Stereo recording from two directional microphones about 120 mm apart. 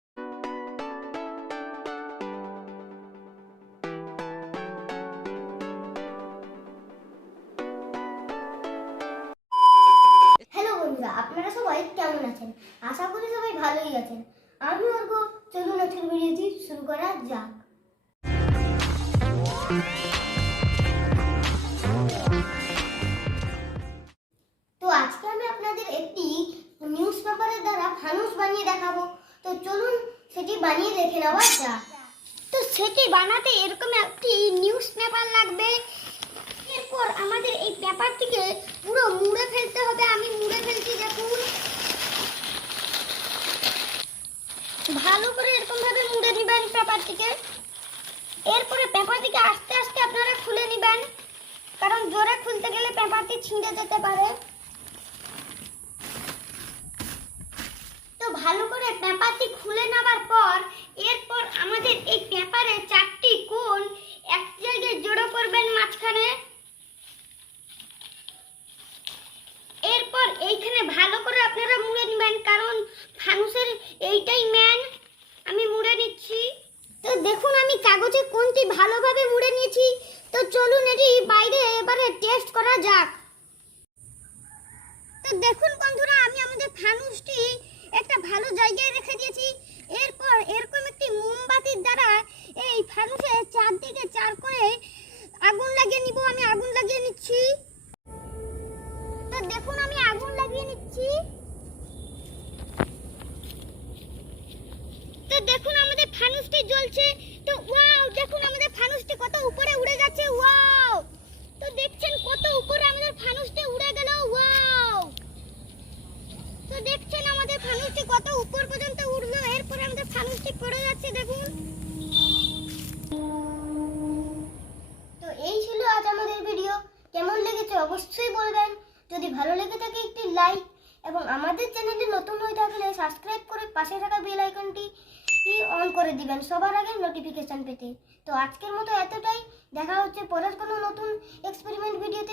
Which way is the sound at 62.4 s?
35° right (ahead or behind).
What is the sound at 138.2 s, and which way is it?
Child singing, 15° right (ahead or behind).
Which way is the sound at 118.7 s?
90° right.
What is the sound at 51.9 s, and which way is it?
A child's voice, 40° right (ahead or behind).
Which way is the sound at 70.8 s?
5° right (ahead or behind).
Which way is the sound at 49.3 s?
35° right (ahead or behind).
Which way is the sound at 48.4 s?
40° right (ahead or behind).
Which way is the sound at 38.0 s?
35° right (ahead or behind).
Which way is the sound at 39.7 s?
30° right (ahead or behind).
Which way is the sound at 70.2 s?
25° right (ahead or behind).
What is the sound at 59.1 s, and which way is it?
A child's voice, 40° right (ahead or behind).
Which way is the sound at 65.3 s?
15° right (ahead or behind).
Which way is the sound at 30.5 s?
10° right (ahead or behind).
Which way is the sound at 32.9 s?
40° right (ahead or behind).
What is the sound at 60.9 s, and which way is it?
A child's voice, 50° right (ahead or behind).